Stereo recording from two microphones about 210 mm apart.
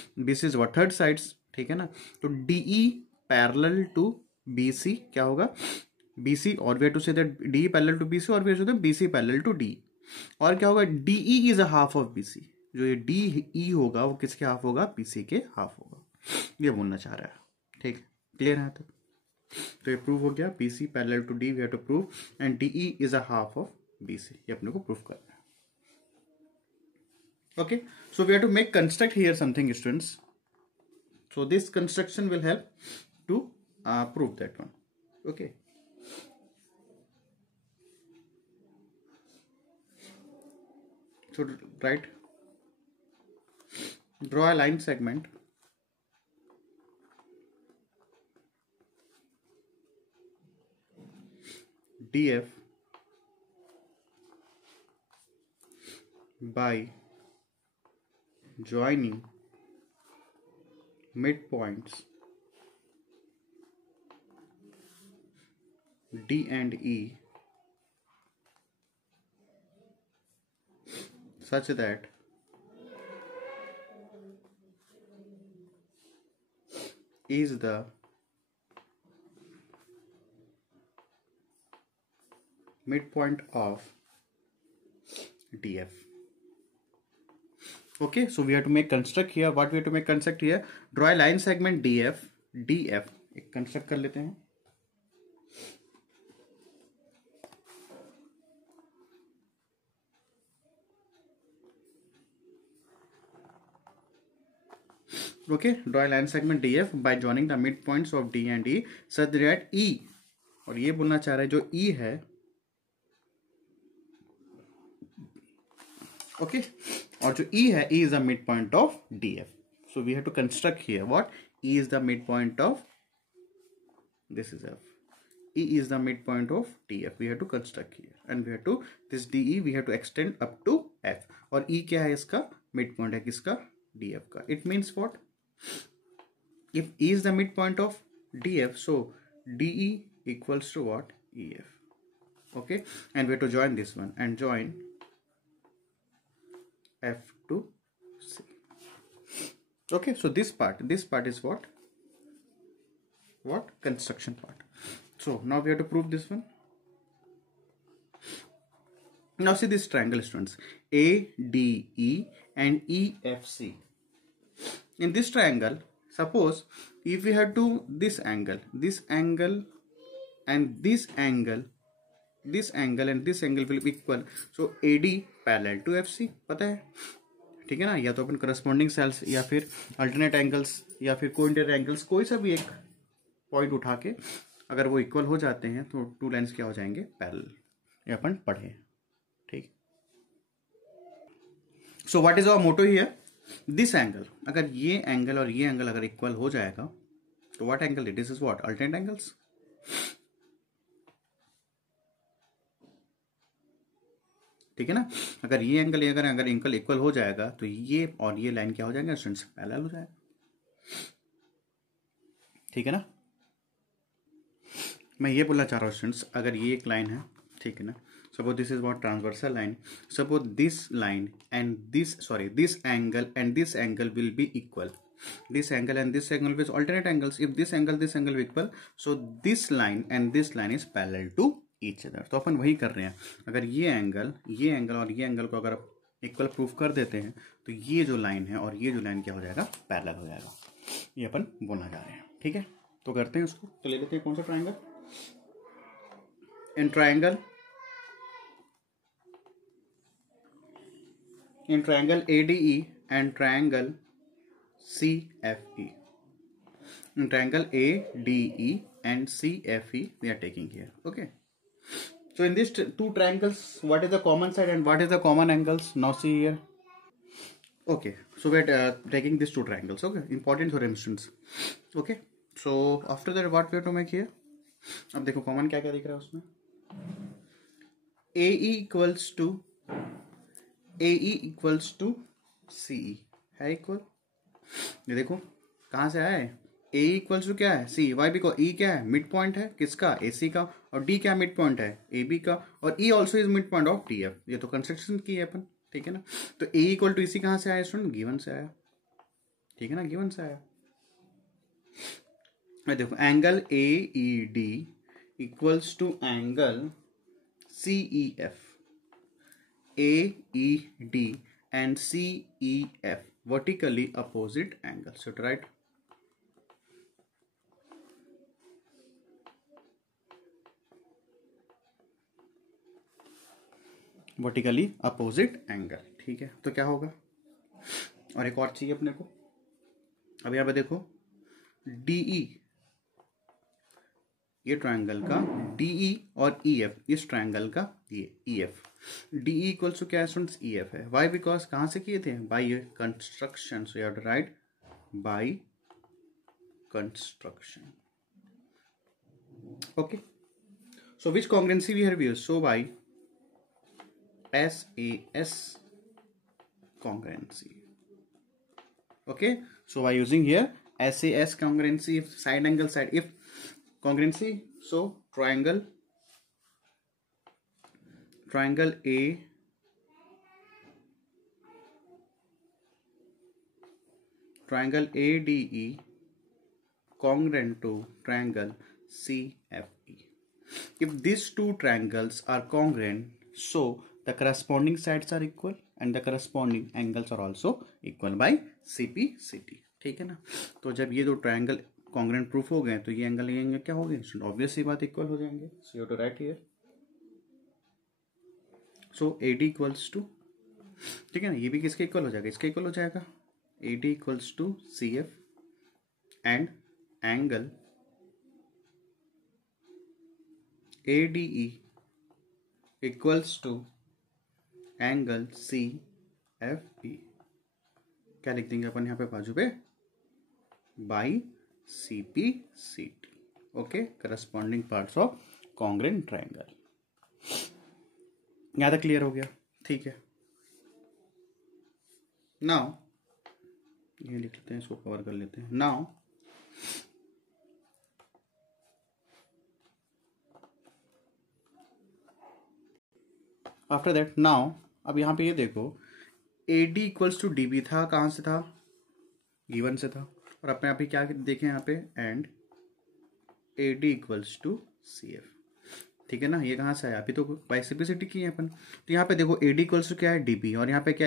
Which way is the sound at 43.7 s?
60° left (ahead or behind).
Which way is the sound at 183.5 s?
45° left (ahead or behind).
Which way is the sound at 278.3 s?
60° left (ahead or behind).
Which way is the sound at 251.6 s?
55° left (ahead or behind).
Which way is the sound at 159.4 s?
60° left (ahead or behind).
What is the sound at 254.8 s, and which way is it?
Speech, 60° left (ahead or behind).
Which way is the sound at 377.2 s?
60° left (ahead or behind).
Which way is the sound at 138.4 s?
60° left (ahead or behind).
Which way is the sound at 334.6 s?
60° left (ahead or behind).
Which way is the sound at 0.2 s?
55° left (ahead or behind).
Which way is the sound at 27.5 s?
60° left (ahead or behind).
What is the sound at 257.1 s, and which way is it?
Speech, 60° left (ahead or behind).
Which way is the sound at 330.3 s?
60° left (ahead or behind).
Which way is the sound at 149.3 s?
35° left (ahead or behind).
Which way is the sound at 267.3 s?
30° left (ahead or behind).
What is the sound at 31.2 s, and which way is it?
Speech, 55° left (ahead or behind).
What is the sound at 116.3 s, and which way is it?
Speech, 45° left (ahead or behind).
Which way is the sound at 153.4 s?
55° left (ahead or behind).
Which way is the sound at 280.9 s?
60° left (ahead or behind).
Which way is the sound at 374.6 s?
60° left (ahead or behind).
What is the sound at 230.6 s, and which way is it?
Speech, 55° left (ahead or behind).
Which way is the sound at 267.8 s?
50° left (ahead or behind).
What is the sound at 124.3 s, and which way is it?
Speech, 60° left (ahead or behind).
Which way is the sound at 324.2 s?
30° left (ahead or behind).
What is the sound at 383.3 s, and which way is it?
Speech, 35° left (ahead or behind).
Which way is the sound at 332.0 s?
60° left (ahead or behind).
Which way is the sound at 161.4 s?
60° left (ahead or behind).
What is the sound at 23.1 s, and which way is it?
Speech, 60° left (ahead or behind).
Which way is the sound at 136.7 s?
60° left (ahead or behind).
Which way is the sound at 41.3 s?
60° left (ahead or behind).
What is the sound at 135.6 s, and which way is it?
Sneeze, 60° left (ahead or behind).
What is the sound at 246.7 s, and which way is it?
Speech, 60° left (ahead or behind).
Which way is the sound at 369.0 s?
60° left (ahead or behind).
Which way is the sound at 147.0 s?
60° left (ahead or behind).